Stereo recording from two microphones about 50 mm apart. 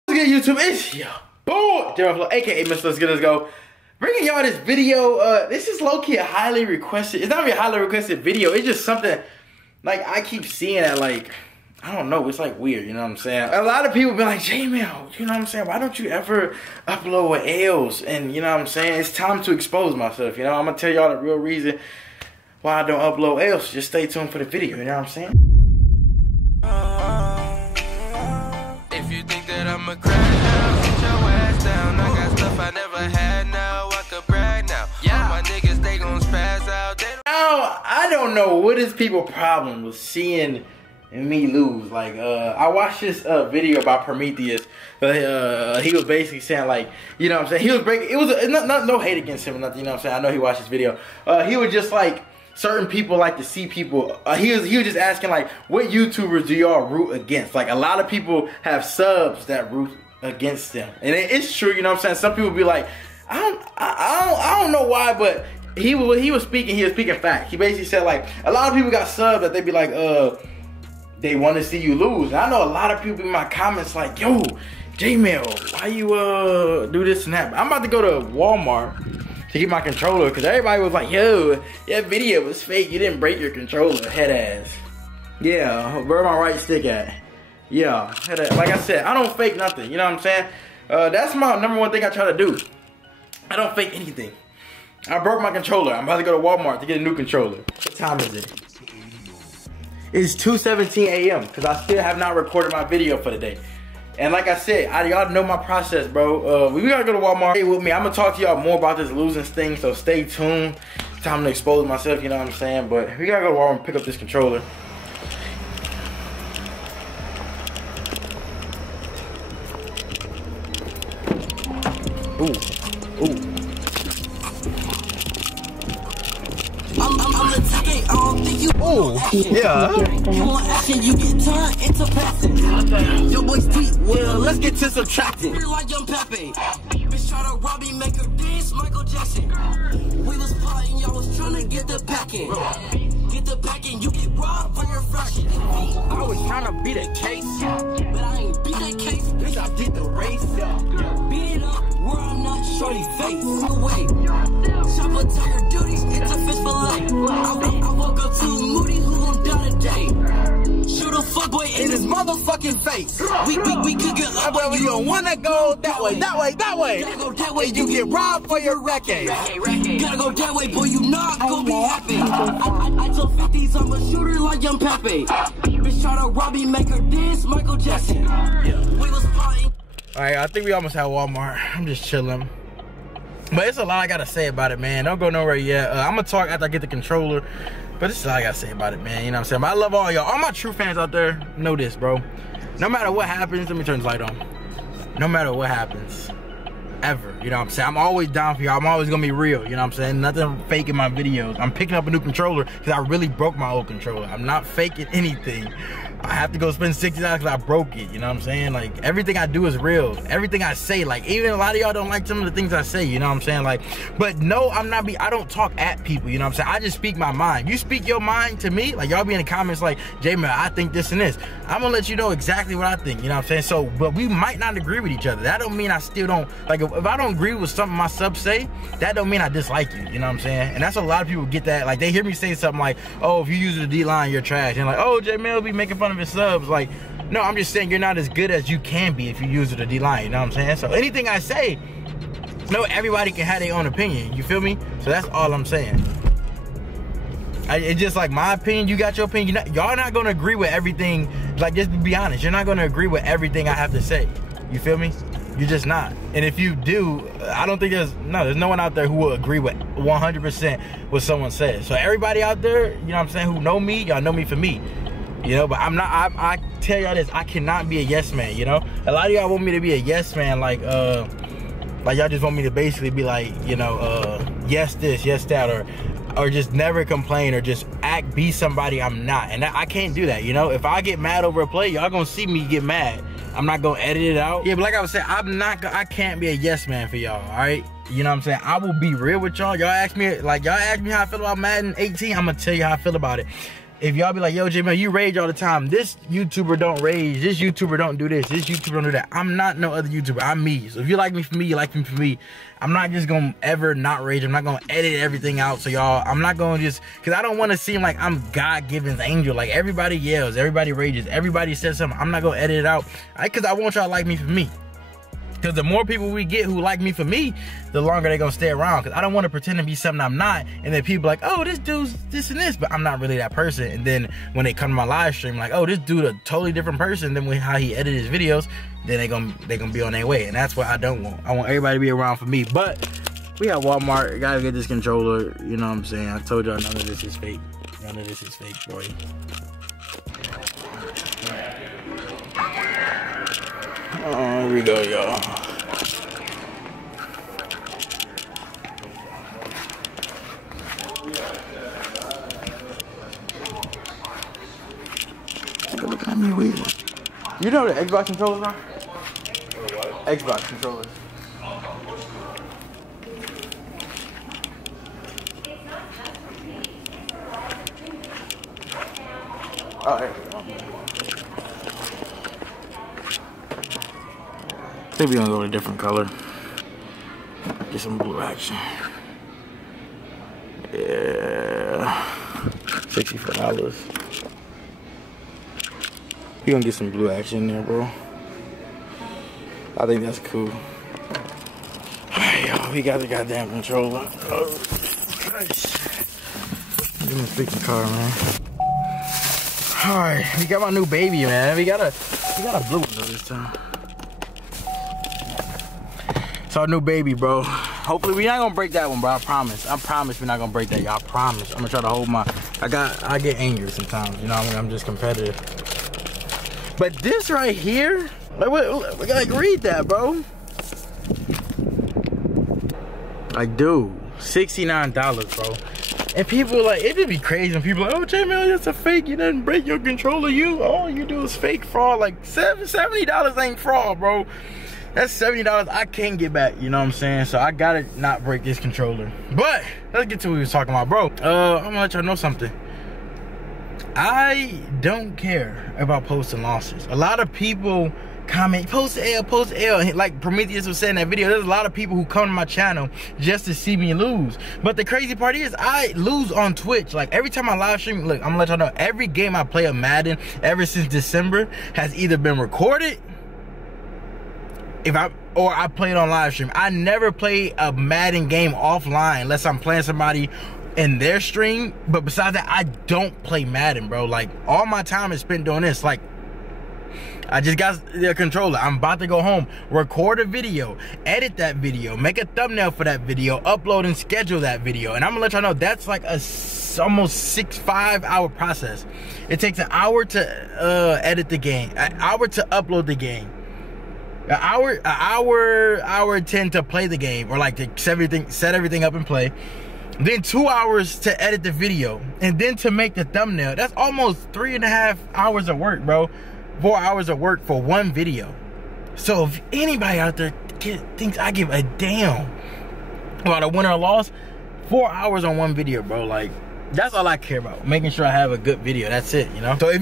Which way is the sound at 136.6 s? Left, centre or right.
Centre.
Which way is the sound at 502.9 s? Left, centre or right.
Centre.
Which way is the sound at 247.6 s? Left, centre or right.
Centre.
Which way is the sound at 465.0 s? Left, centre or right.
Centre.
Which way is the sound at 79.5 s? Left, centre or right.
Centre.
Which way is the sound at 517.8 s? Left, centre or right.
Right.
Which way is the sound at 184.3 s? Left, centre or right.
Centre.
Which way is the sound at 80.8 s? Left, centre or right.
Centre.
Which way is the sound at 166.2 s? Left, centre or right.
Centre.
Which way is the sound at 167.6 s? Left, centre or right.
Centre.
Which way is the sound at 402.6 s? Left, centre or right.
Right.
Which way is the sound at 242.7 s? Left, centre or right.
Centre.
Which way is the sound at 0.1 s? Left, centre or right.
Centre.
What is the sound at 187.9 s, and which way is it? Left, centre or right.
Speech, centre.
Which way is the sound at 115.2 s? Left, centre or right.
Centre.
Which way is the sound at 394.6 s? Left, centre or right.
Right.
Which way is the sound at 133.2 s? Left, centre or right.
Right.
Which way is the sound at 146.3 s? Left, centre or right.
Left.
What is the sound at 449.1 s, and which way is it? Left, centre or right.
Speech, centre.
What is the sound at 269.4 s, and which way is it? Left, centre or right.
A man's voice, centre.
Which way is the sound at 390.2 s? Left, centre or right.
Centre.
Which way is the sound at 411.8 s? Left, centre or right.
Centre.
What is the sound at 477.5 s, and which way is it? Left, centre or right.
Speech, centre.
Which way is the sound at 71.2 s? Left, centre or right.
Centre.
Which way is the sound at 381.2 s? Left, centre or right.
Centre.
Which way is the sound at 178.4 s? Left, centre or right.
Right.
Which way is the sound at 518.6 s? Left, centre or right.
Centre.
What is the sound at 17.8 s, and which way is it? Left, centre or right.
Speech, centre.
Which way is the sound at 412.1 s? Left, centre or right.
Right.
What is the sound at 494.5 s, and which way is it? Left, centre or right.
A man's voice, right.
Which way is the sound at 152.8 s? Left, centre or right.
Right.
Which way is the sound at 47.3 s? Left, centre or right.
Centre.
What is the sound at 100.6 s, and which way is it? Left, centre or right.
Speech, left.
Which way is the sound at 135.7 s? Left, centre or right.
Centre.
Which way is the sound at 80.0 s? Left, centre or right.
Right.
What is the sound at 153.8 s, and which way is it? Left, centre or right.
Music, left.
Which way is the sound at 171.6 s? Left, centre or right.
Centre.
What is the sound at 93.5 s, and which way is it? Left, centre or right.
Speech, centre.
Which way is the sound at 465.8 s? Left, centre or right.
Centre.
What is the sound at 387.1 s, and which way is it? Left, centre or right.
Speech, centre.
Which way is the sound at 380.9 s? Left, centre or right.
Centre.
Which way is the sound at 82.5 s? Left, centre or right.
Left.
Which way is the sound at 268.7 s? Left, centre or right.
Right.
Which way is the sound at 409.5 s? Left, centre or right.
Centre.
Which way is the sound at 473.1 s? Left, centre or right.
Centre.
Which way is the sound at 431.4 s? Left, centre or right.
Centre.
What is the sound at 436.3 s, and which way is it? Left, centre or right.
Speech, left.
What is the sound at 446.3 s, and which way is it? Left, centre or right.
A man's voice, centre.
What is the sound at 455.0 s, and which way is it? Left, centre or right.
Speech, centre.